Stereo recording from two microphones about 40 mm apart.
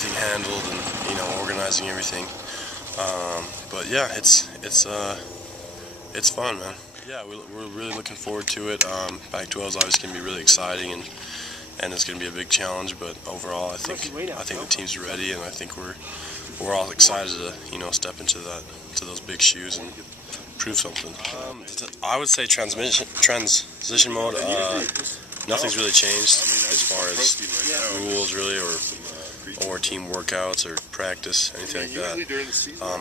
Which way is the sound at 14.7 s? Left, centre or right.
Centre.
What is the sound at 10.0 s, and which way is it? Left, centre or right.
Speech, centre.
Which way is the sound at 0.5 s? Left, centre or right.
Right.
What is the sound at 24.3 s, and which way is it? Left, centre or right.
Speech, right.